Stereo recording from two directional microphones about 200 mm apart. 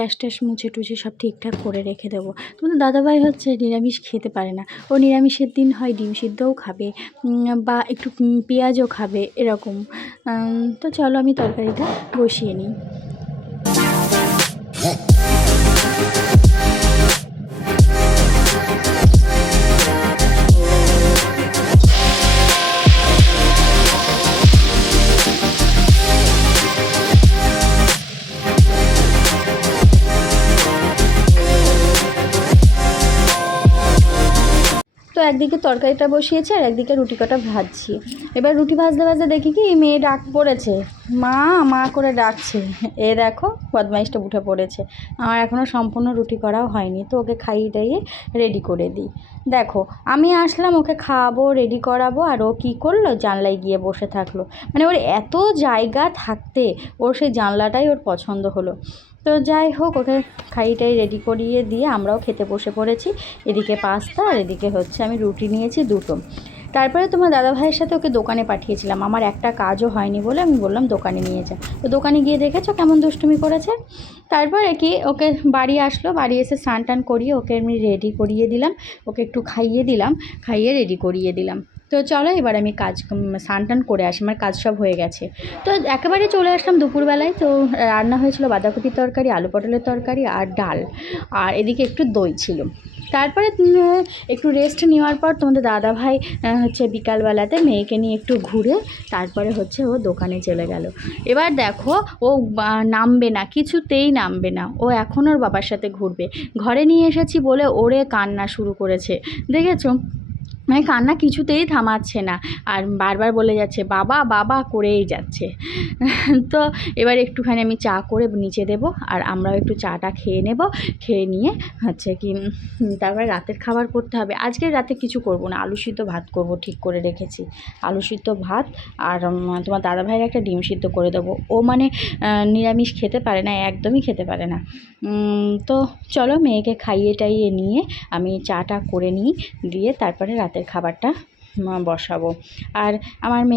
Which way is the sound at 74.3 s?
10° left (ahead or behind).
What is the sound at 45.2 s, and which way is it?
A woman's voice, 5° left (ahead or behind).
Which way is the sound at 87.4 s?
15° left (ahead or behind).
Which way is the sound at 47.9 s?
10° left (ahead or behind).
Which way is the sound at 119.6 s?
5° left (ahead or behind).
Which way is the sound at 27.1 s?
Centre (ahead or behind).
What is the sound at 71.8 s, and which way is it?
A woman's voice, 10° left (ahead or behind).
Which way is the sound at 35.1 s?
10° left (ahead or behind).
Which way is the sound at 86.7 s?
5° left (ahead or behind).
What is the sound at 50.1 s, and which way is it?
A woman's voice, 10° left (ahead or behind).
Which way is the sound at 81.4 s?
15° left (ahead or behind).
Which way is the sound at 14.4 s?
Centre (ahead or behind).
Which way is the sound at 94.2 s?
20° left (ahead or behind).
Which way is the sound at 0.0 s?
10° left (ahead or behind).